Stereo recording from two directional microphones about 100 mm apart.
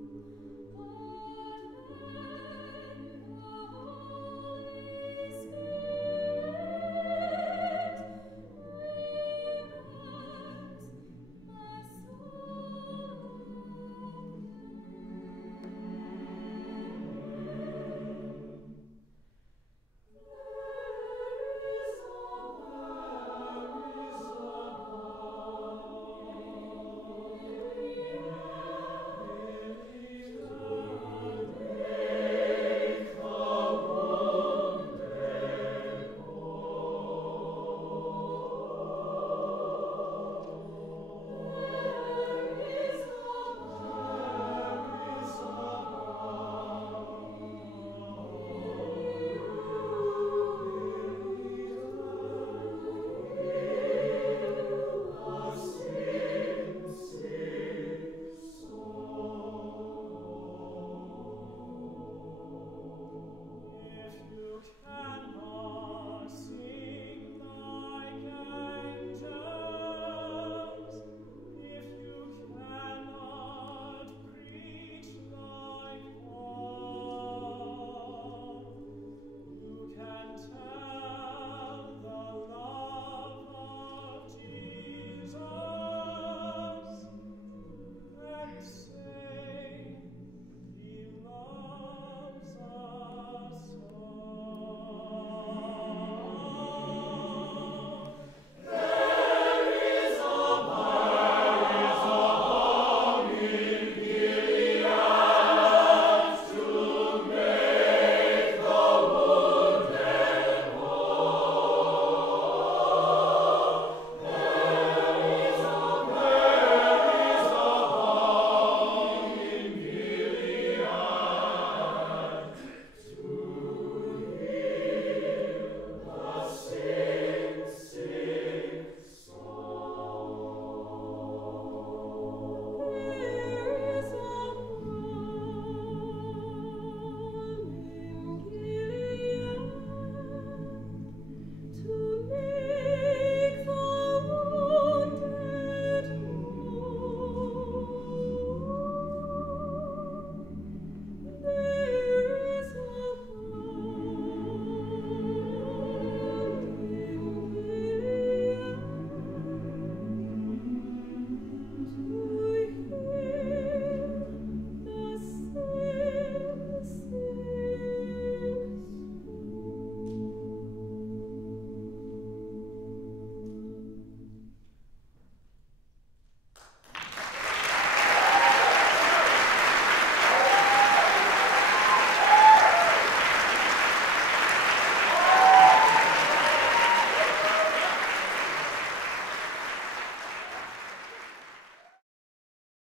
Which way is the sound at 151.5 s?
Centre (ahead or behind).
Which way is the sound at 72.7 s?
30° left (ahead or behind).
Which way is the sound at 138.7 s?
Centre (ahead or behind).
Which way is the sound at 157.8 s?
Centre (ahead or behind).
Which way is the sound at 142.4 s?
Centre (ahead or behind).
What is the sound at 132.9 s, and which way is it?
Music, centre (ahead or behind).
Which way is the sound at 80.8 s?
30° left (ahead or behind).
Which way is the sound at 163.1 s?
Centre (ahead or behind).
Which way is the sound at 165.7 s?
Centre (ahead or behind).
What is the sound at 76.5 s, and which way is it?
A capella, 30° left (ahead or behind).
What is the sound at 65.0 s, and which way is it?
Music, 30° left (ahead or behind).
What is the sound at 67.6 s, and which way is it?
A capella, 30° left (ahead or behind).